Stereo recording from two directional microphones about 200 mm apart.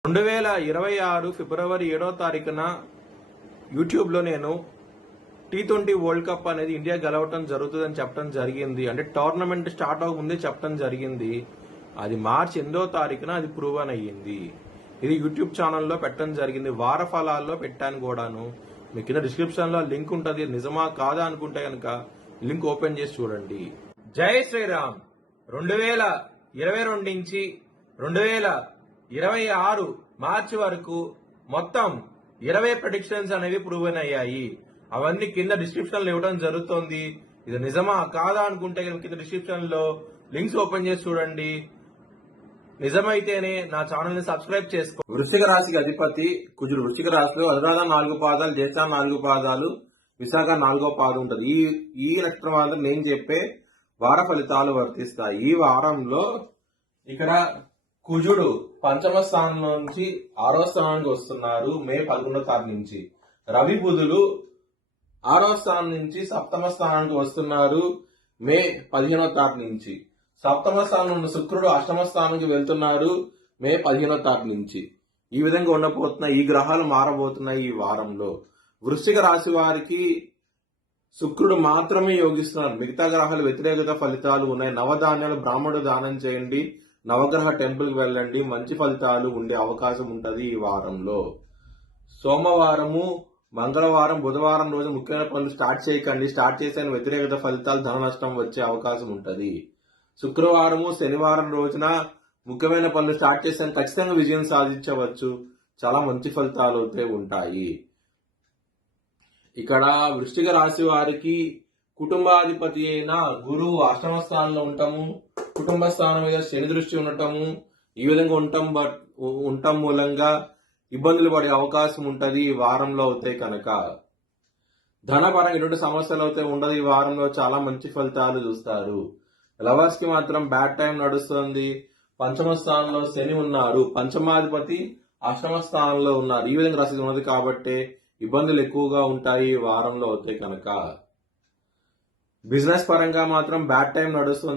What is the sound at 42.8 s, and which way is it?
A man's voice, 5° right (ahead or behind).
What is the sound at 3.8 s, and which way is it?
A man's voice, centre (ahead or behind).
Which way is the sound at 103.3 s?
20° right (ahead or behind).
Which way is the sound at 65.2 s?
25° right (ahead or behind).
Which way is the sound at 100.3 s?
25° right (ahead or behind).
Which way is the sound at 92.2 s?
25° right (ahead or behind).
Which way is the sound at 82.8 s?
20° right (ahead or behind).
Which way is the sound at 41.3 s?
5° right (ahead or behind).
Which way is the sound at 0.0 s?
Centre (ahead or behind).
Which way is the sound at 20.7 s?
Centre (ahead or behind).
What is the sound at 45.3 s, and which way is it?
A man's voice, 15° right (ahead or behind).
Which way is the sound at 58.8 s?
25° right (ahead or behind).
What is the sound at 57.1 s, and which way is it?
A man's voice, 15° right (ahead or behind).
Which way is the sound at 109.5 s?
20° right (ahead or behind).